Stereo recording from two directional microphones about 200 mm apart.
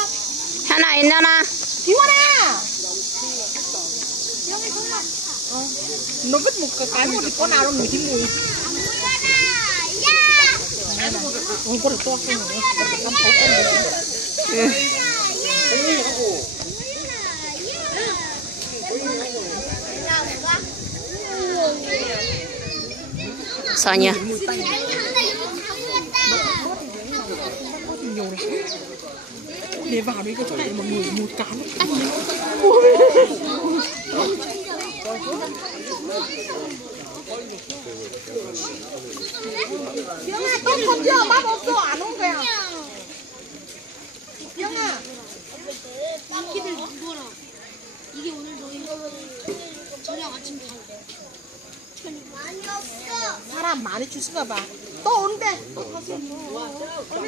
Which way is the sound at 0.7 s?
10° right (ahead or behind).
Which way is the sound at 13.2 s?
20° right (ahead or behind).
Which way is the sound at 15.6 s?
55° right (ahead or behind).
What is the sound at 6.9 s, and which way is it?
Speech, 30° right (ahead or behind).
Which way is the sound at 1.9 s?
25° right (ahead or behind).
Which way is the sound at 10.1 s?
10° right (ahead or behind).